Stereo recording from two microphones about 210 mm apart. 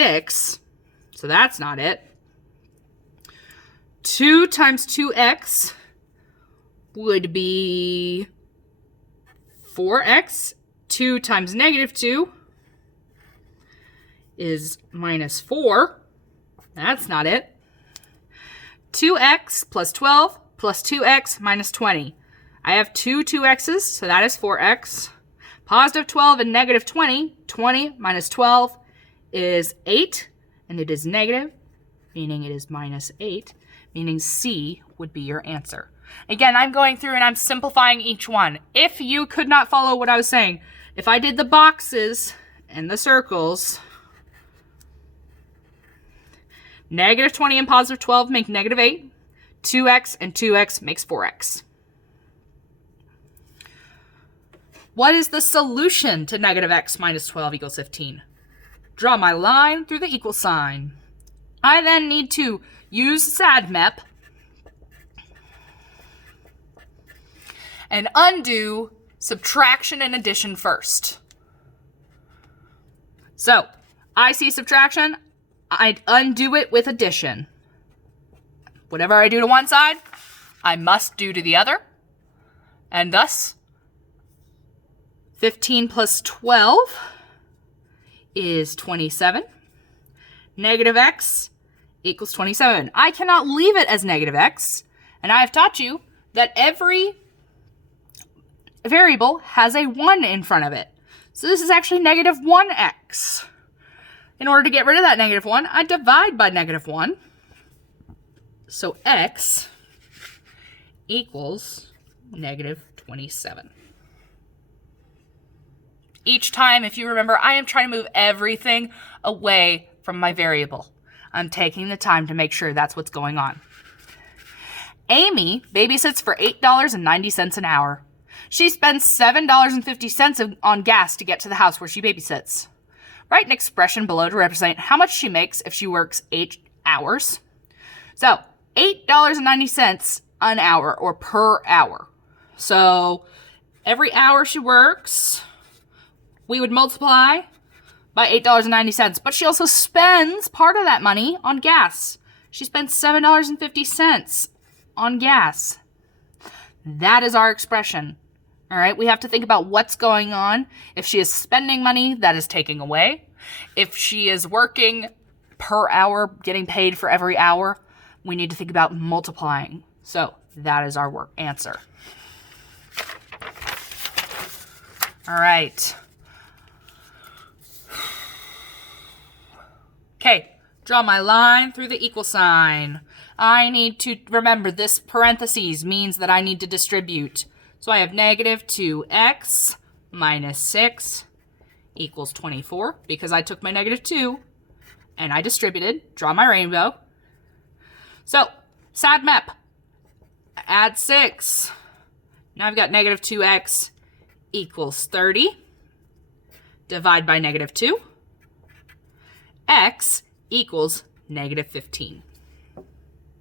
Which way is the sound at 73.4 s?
15° left (ahead or behind).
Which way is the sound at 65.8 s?
15° left (ahead or behind).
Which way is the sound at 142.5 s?
20° left (ahead or behind).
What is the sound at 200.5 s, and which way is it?
A woman's voice, 20° left (ahead or behind).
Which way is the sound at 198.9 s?
20° left (ahead or behind).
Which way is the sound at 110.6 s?
15° left (ahead or behind).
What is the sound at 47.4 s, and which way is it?
A woman's voice, 10° left (ahead or behind).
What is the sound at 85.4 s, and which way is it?
Speech, 10° left (ahead or behind).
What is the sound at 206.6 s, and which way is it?
Speech, 20° left (ahead or behind).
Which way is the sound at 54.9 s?
15° left (ahead or behind).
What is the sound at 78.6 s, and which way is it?
Speech, 15° left (ahead or behind).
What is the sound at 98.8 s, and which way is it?
A woman's voice, 15° left (ahead or behind).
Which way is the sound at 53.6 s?
10° left (ahead or behind).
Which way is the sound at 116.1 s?
10° left (ahead or behind).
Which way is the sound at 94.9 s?
10° left (ahead or behind).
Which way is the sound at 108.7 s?
15° left (ahead or behind).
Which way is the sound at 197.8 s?
20° left (ahead or behind).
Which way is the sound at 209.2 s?
20° left (ahead or behind).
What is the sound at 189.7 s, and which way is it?
Speech, 20° left (ahead or behind).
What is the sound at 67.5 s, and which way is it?
A woman's voice, 20° left (ahead or behind).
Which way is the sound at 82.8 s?
5° left (ahead or behind).